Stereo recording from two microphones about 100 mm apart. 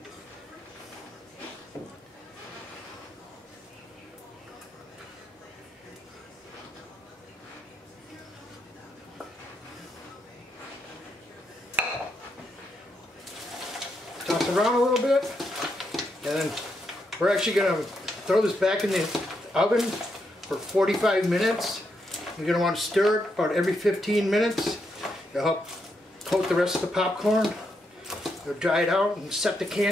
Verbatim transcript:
Toss it around a little bit, and then we're actually going to throw this back in the oven for forty-five minutes. You're going to want to stir it about every fifteen minutes to help coat the rest of the popcorn. You'll dry it out and set the can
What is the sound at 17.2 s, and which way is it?
Speech, 5° right (ahead or behind).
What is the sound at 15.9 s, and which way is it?
Stir, centre (ahead or behind).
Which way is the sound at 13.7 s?
Centre (ahead or behind).